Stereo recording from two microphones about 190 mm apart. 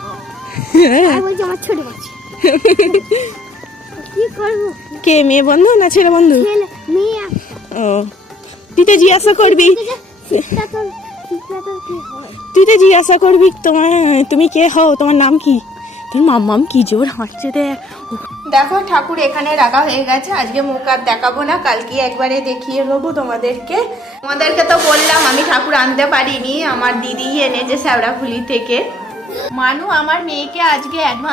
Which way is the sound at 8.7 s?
40° left (ahead or behind).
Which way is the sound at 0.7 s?
55° left (ahead or behind).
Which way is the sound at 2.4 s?
45° left (ahead or behind).